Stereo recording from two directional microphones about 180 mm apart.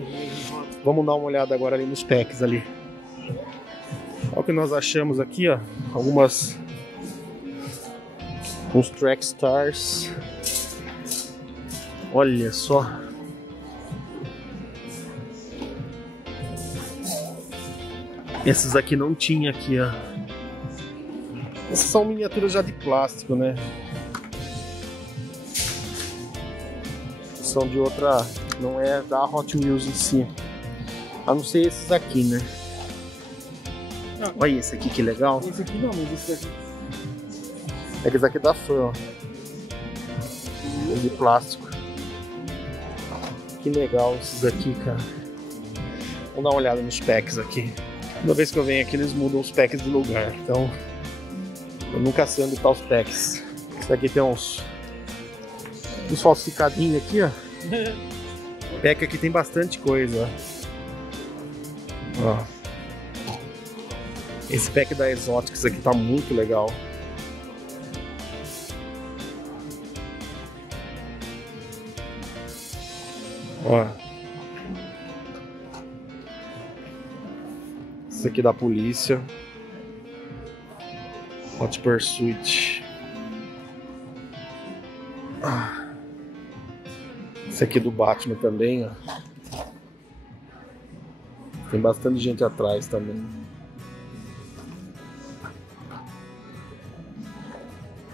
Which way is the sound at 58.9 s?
Centre (ahead or behind).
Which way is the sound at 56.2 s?
Centre (ahead or behind).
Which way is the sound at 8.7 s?
Centre (ahead or behind).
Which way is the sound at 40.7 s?
Centre (ahead or behind).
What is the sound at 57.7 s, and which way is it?
Speech, 45° right (ahead or behind).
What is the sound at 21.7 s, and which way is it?
Speech, 10° right (ahead or behind).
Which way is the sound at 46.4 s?
Centre (ahead or behind).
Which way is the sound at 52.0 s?
Centre (ahead or behind).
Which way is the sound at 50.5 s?
10° left (ahead or behind).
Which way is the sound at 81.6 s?
Centre (ahead or behind).